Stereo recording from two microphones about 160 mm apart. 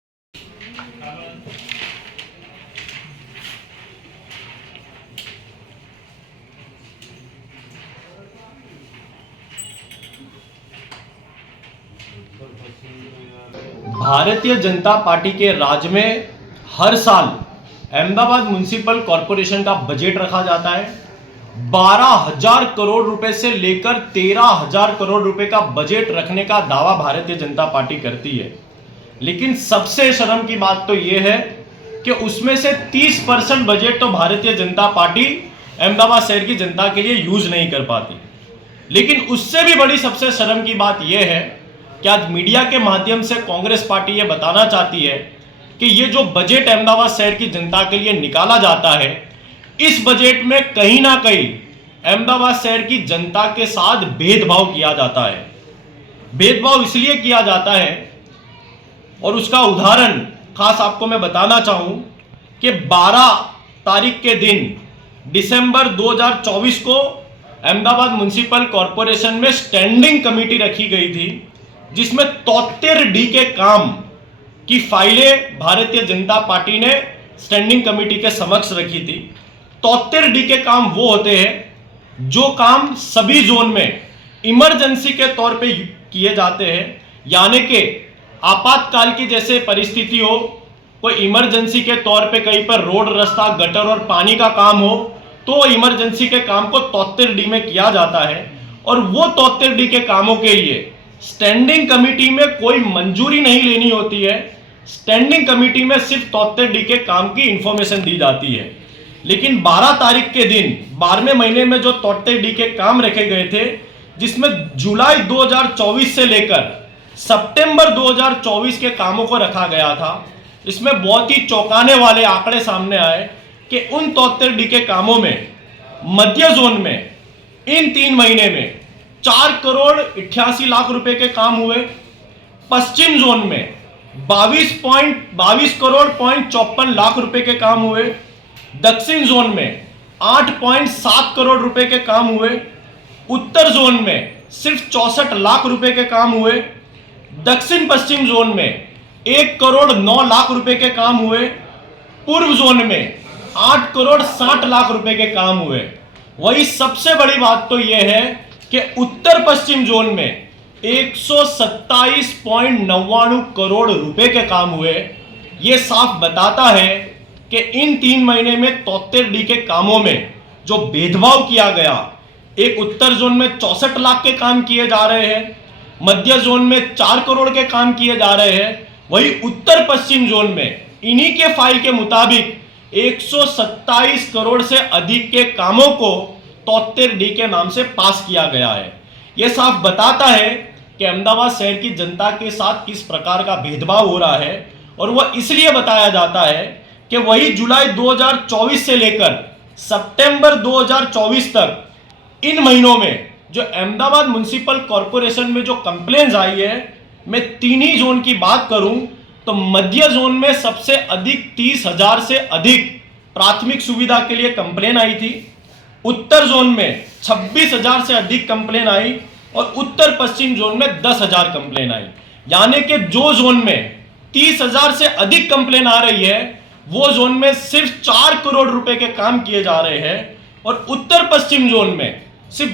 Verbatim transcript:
Bharatiya Janata party के राज में हर साल अहमदाबाद म्युनिसिपल कॉरपोरेशन का बजट रखा जाता है। बारह हजार करोड़ रुपए से लेकर तेरह हजार करोड़ रुपए का बजट रखने का दावा भारतीय जनता पार्टी करती है, लेकिन सबसे शर्म की बात तो यह है कि उसमें से तीस परसेंट बजट तो भारतीय जनता पार्टी अहमदाबाद शहर की जनता के लिए यूज नहीं कर पाती। लेकिन उससे भी बड़ी सबसे शर्म की बात यह है कि आज मीडिया के माध्यम से कांग्रेस पार्टी यह बताना चाहती है कि ये जो बजट अहमदाबाद शहर की जनता के लिए निकाला जाता है, इस बजट में कहीं ना कहीं अहमदाबाद शहर की जनता के साथ भेदभाव किया जाता है। भेदभाव इसलिए किया जाता है, और उसका उदाहरण खास आपको मैं बताना चाहूं कि बारह तारीख के दिन दिसंबर दो हज़ार चौबीस को अहमदाबाद म्युनिसिपल कॉरपोरेशन में स्टैंडिंग कमेटी रखी गई थी, जिसमें तोतेर डी के काम की फाइलें भारतीय जनता पार्टी ने स्टैंडिंग कमेटी के समक्ष रखी थी। तोतेर डी के काम वो होते हैं जो काम सभी जोन में इमरजेंसी के तौर पे किए जाते हैं, यानी कि आपातकाल की जैसे परिस्थिति हो, कोई इमरजेंसी के तौर पे कहीं पर रोड, रास्ता, गटर और पानी का काम हो, तो इमरजेंसी के काम को तोतेर डी में किया जाता है। और वो तोतेर डी के कामों के लिए स्टैंडिंग कमेटी में कोई मंजूरी नहीं लेनी होती है। स्टैंडिंग कमेटी में सिर्फ तोतेर डी के काम की इंफॉर्मेशन दी जाती है। लेकिन बारह तारीख के दिन बारहवें महीने में जो तोतेर डी के काम रखे गए थे, जिसमें जुलाई दो हज़ार चौबीस से लेकर सितंबर दो हज़ार चौबीस के कामों को रखा गया था, इसमें बहुत ही चौंकाने वाले आंकड़े सामने आए कि उन तोतेर डी के कामों में मध्य जोन में इन तीन महीने में चार करोड़ अट्ठासी लाख रुपए के काम हुए, पश्चिम जोन में बाईस पॉइंट बाईस करोड़ पॉइंट चौपन लाख रुपए के काम हुए, दक्षिण जोन में आठ पॉइंट सात करोड़ रुपए के काम हुए, उत्तर जोन में सिर्फ चौसठ लाख रुपए के काम हुए, दक्षिण पश्चिम जोन में एक करोड़ नौ लाख रुपए के काम हुए, पूर्व जोन में आठ करोड़ साठ लाख रुपए के काम हुए। वही सबसे बड़ी बात तो यह है कि उत्तर पश्चिम जोन में एक सौ सत्ताईस पॉइंट नवानवे करोड़ रुपए के काम हुए। यह साफ बताता है कि इन तीन महीने में तोतेर डी के कामों में जो भेदभाव किया गया, एक उत्तर जोन में चौसठ लाख के काम किए जा रहे हैं, मध्य जोन में चार करोड़ के काम किए जा रहे हैं, वही उत्तर पश्चिम जोन में इन्हीं के फाइल के मुताबिक एक सौ सत्ताईस करोड़ से अधिक के कामों को तोतेर डी के नाम से पास किया गया है। यह साफ बताता है कि अहमदाबाद शहर की जनता के साथ किस प्रकार का भेदभाव हो रहा है, और वह इसलिए बताया जाता है कि वही जुलाई दो हज़ार चौबीस से लेकर सितंबर दो हज़ार चौबीस तक इन महीनों में जो अहमदाबाद म्युनिसिपल कॉरपोरेशन में जो कंप्लेंट्स आई है, मैं तीन ही जोन की बात करूं तो मध्य जोन में सबसे अधिक तीस हजार से अधिक प्राथमिक सुविधा के लिए कंप्लेन आई थी, उत्तर जोन में छब्बीस हजार से अधिक कंप्लेन आई, और उत्तर पश्चिम जोन में दस हजार कंप्लेन आई। यानी कि जो जोन में तीस हजार से अधिक कंप्लेन आ रही है, वो जोन में सिर्फ चार करोड़ रुपए के काम किए जा रहे हैं, और उत्तर पश्चिम जोन में सिर्फ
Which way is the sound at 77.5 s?
20° left (ahead or behind).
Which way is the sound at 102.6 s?
15° left (ahead or behind).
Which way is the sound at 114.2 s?
15° left (ahead or behind).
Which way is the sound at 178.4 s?
15° left (ahead or behind).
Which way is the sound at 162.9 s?
20° left (ahead or behind).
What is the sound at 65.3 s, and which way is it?
A man's voice, 20° left (ahead or behind).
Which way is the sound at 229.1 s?
20° left (ahead or behind).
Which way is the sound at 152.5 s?
20° left (ahead or behind).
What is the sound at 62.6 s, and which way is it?
A man's voice, 15° left (ahead or behind).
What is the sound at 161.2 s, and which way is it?
A man's voice, 15° left (ahead or behind).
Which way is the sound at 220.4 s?
15° left (ahead or behind).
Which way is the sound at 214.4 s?
15° left (ahead or behind).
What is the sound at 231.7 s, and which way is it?
Speech, 15° left (ahead or behind).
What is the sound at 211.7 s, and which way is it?
Speech, 15° left (ahead or behind).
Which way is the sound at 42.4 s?
20° left (ahead or behind).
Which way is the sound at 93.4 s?
15° left (ahead or behind).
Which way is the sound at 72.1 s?
20° left (ahead or behind).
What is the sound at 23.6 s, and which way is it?
Speech, 15° left (ahead or behind).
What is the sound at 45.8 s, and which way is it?
Speech, 15° left (ahead or behind).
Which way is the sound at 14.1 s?
15° left (ahead or behind).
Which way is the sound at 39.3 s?
15° left (ahead or behind).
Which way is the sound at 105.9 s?
10° left (ahead or behind).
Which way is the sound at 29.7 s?
15° left (ahead or behind).